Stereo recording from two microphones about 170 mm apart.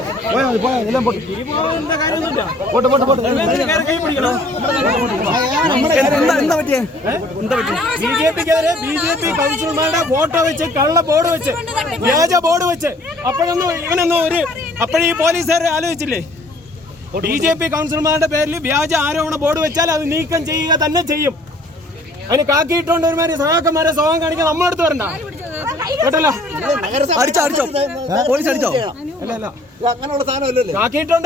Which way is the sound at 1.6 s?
25° left (ahead or behind).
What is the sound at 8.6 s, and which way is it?
Speech, 15° right (ahead or behind).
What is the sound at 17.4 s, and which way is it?
A man's voice, 15° right (ahead or behind).